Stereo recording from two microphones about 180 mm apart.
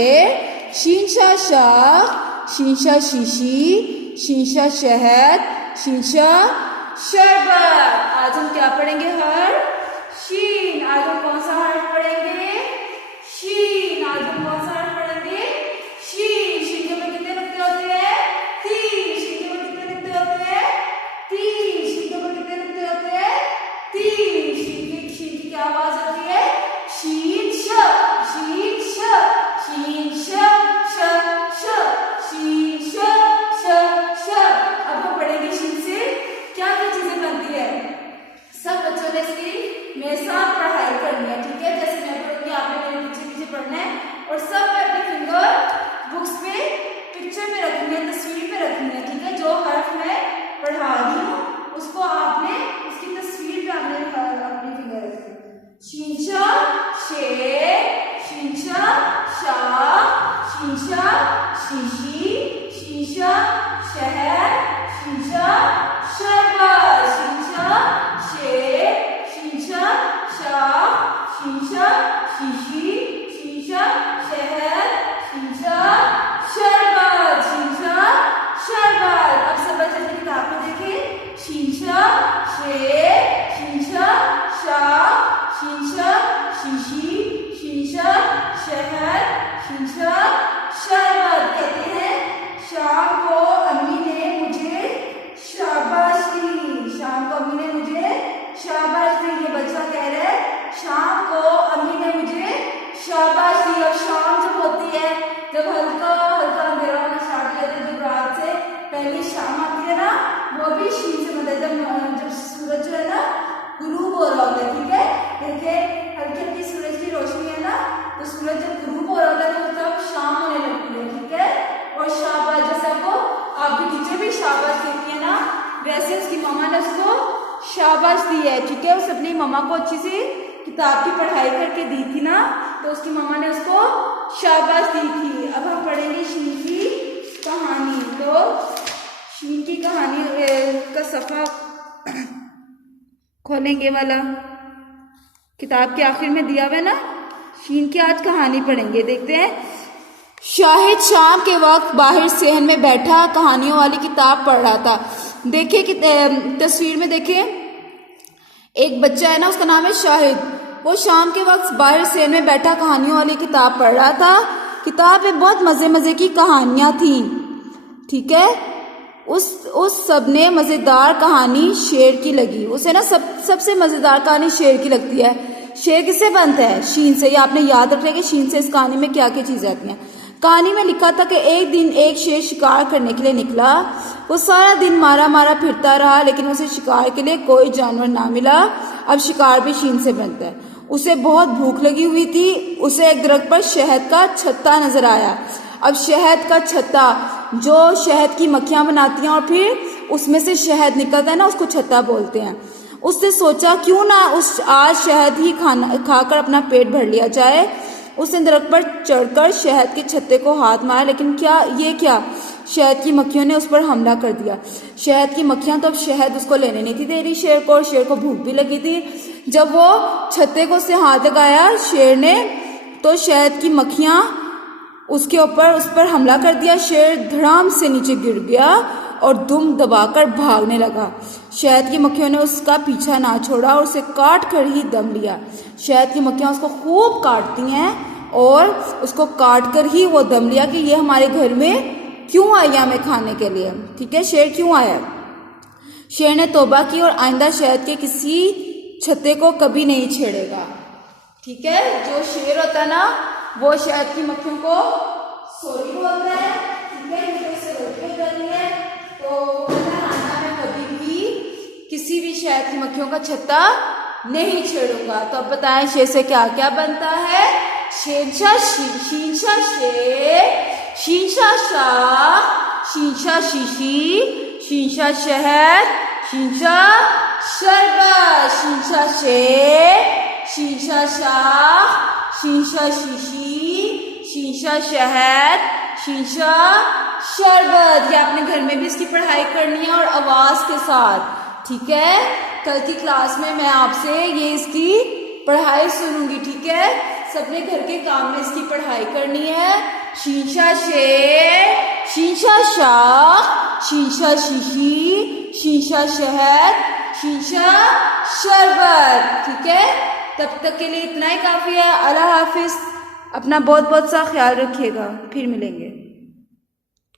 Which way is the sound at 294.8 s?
20° right (ahead or behind).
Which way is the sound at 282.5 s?
15° right (ahead or behind).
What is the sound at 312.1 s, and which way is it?
A woman's voice, 10° right (ahead or behind).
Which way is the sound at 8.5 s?
55° right (ahead or behind).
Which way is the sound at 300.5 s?
50° right (ahead or behind).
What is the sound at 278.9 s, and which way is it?
A woman's voice, 15° right (ahead or behind).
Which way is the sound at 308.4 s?
15° right (ahead or behind).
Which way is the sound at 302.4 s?
25° right (ahead or behind).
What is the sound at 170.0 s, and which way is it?
A woman's voice, 30° right (ahead or behind).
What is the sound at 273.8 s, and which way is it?
A woman's voice, 5° left (ahead or behind).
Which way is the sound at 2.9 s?
50° right (ahead or behind).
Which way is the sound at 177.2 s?
25° right (ahead or behind).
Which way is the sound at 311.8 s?
25° right (ahead or behind).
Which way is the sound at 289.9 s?
20° right (ahead or behind).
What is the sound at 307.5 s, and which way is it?
A woman's voice, 35° right (ahead or behind).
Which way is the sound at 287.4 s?
30° right (ahead or behind).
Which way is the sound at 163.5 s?
20° right (ahead or behind).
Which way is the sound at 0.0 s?
55° right (ahead or behind).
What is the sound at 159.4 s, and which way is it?
A woman's voice, 30° right (ahead or behind).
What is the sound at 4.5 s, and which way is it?
A woman's voice, 55° right (ahead or behind).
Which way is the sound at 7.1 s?
50° right (ahead or behind).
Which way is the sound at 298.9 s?
25° right (ahead or behind).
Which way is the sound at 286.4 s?
15° right (ahead or behind).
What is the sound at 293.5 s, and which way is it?
A woman's voice, 20° right (ahead or behind).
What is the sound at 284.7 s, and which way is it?
A woman's voice, 5° left (ahead or behind).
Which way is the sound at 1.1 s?
45° right (ahead or behind).